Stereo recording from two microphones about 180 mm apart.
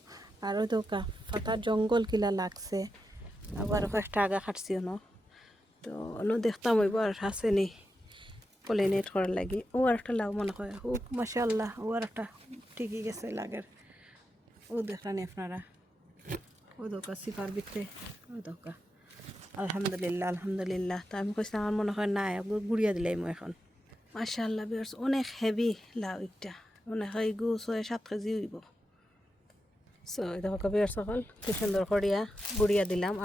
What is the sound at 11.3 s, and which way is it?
Speech, 15° right (ahead or behind).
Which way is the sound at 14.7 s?
15° right (ahead or behind).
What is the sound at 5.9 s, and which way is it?
Speech, 15° left (ahead or behind).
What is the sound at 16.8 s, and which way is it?
Speech, 5° right (ahead or behind).